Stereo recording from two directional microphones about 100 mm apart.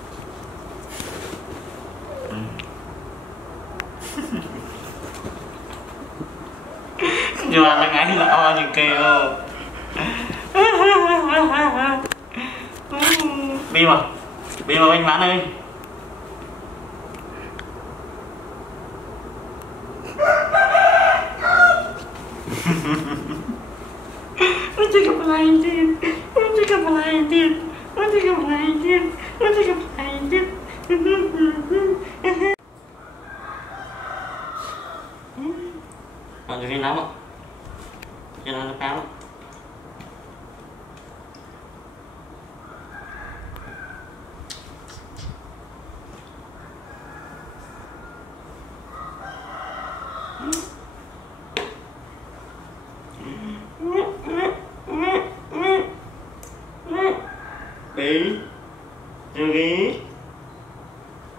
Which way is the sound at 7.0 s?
Centre (ahead or behind).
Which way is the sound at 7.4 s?
Centre (ahead or behind).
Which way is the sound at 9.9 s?
5° left (ahead or behind).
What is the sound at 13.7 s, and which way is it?
A man's voice, 15° right (ahead or behind).